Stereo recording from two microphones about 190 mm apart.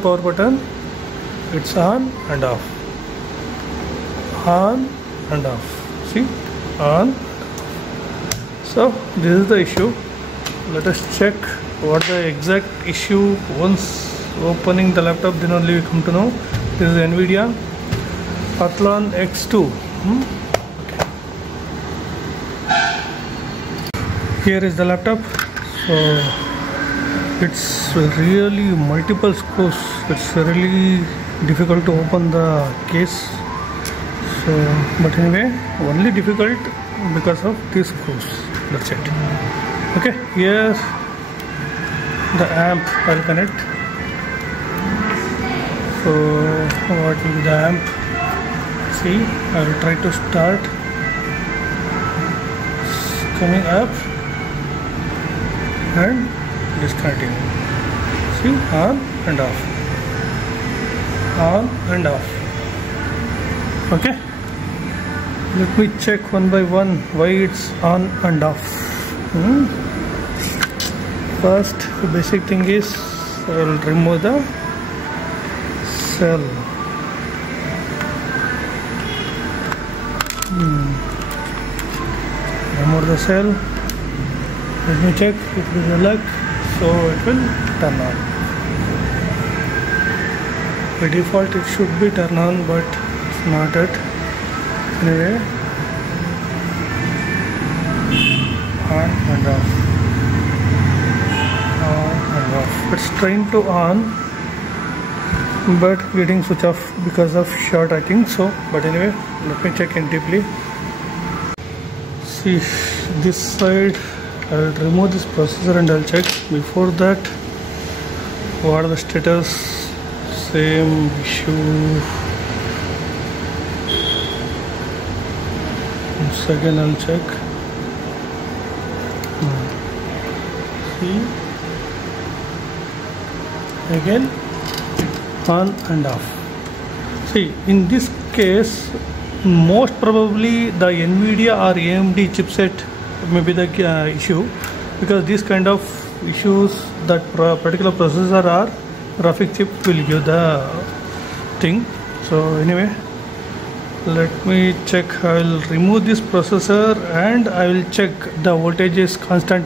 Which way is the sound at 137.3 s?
10° left (ahead or behind).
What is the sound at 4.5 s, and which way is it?
Speech, centre (ahead or behind).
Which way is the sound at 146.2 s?
20° left (ahead or behind).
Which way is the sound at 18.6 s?
15° right (ahead or behind).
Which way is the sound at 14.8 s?
5° right (ahead or behind).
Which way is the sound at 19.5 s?
Centre (ahead or behind).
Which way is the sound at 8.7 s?
5° left (ahead or behind).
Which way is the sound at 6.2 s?
Centre (ahead or behind).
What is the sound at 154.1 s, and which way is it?
Speech, 5° left (ahead or behind).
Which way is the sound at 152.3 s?
10° right (ahead or behind).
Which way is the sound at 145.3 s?
5° left (ahead or behind).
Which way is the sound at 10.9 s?
10° left (ahead or behind).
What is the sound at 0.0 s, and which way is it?
Speech, 15° right (ahead or behind).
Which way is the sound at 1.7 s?
Centre (ahead or behind).